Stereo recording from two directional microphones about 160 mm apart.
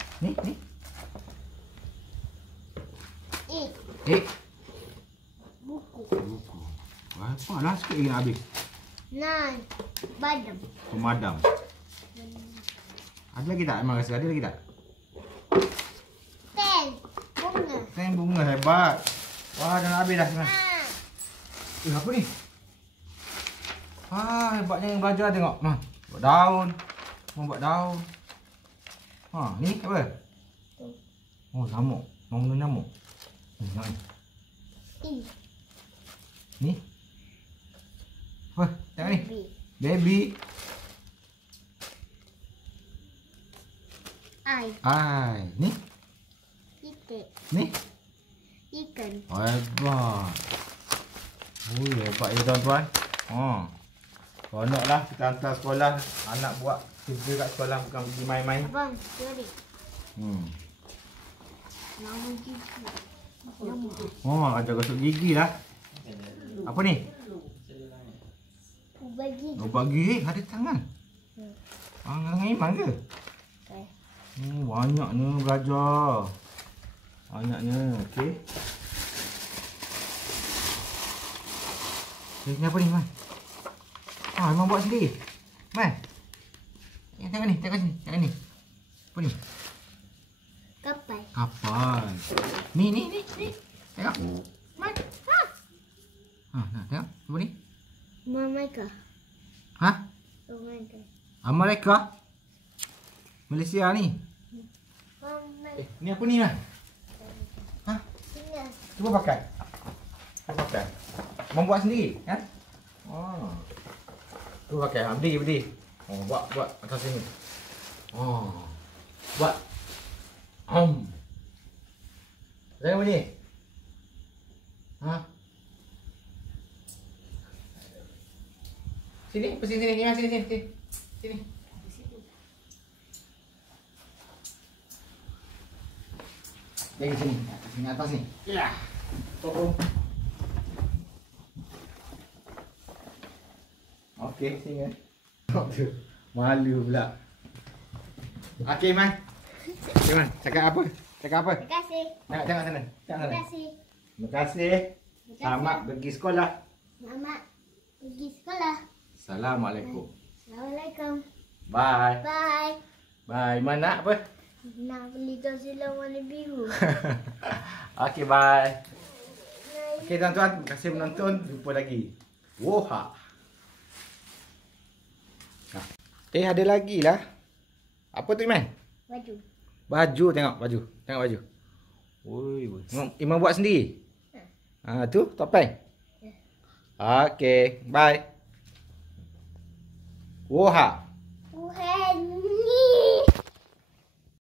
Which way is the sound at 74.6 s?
10° right (ahead or behind).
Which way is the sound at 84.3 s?
Centre (ahead or behind).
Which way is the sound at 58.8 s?
10° right (ahead or behind).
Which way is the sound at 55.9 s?
10° left (ahead or behind).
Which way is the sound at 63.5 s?
60° right (ahead or behind).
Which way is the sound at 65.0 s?
10° left (ahead or behind).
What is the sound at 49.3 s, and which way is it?
Speech, 30° right (ahead or behind).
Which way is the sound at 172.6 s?
15° left (ahead or behind).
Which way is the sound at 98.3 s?
65° right (ahead or behind).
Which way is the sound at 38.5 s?
15° right (ahead or behind).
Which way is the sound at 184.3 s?
10° left (ahead or behind).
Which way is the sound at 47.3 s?
20° right (ahead or behind).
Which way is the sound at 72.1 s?
5° right (ahead or behind).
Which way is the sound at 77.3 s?
5° left (ahead or behind).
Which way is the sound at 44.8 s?
30° right (ahead or behind).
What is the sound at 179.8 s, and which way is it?
Speech, 5° right (ahead or behind).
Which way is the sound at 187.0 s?
5° right (ahead or behind).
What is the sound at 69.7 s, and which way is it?
Speech, centre (ahead or behind).